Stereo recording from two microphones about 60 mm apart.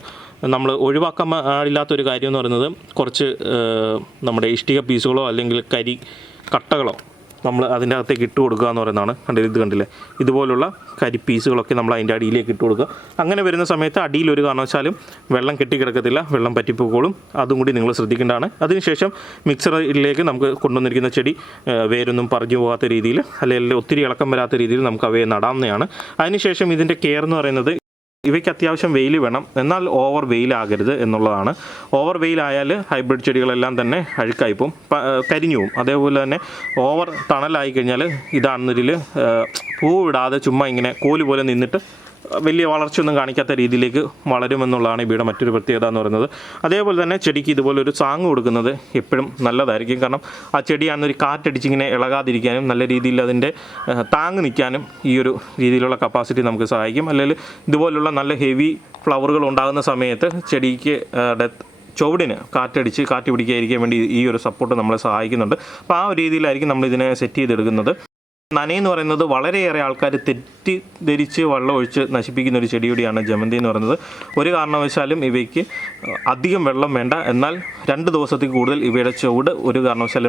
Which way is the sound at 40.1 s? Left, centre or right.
Centre.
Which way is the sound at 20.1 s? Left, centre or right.
Centre.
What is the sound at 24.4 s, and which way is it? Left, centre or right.
Speech, left.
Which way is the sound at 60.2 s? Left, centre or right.
Centre.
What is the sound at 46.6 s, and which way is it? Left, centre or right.
Speech, centre.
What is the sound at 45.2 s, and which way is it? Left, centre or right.
Speech, right.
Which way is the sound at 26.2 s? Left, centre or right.
Centre.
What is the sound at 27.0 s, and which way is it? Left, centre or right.
Speech, centre.